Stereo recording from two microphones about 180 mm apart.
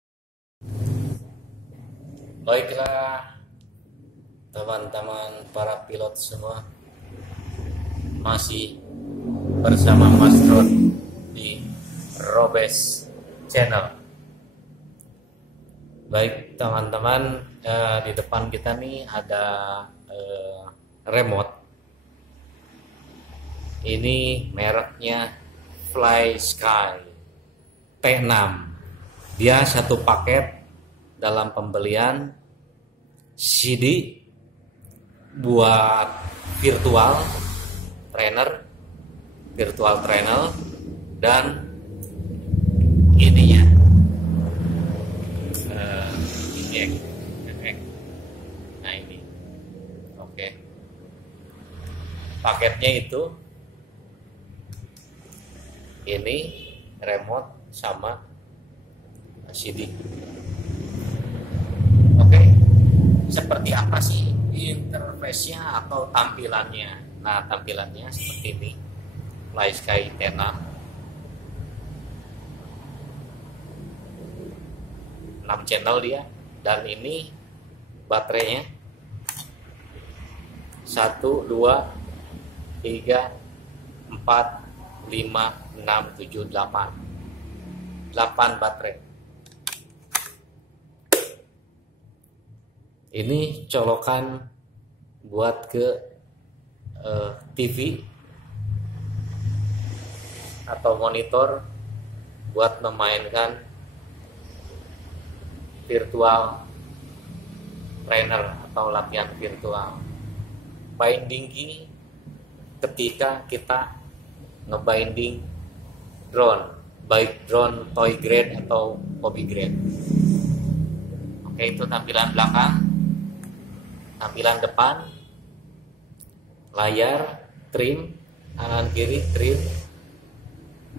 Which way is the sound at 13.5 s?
20° right (ahead or behind).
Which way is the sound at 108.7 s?
25° right (ahead or behind).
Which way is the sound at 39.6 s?
35° right (ahead or behind).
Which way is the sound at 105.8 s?
25° right (ahead or behind).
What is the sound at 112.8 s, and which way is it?
Speech, 25° right (ahead or behind).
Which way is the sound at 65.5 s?
30° right (ahead or behind).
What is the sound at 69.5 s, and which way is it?
A man's voice, 35° right (ahead or behind).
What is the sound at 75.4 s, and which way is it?
A man's voice, 35° right (ahead or behind).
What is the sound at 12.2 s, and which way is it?
Speech, 30° right (ahead or behind).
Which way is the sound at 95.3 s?
25° right (ahead or behind).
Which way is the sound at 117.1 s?
30° right (ahead or behind).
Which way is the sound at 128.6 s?
30° right (ahead or behind).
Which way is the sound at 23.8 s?
30° right (ahead or behind).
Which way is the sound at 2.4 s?
30° right (ahead or behind).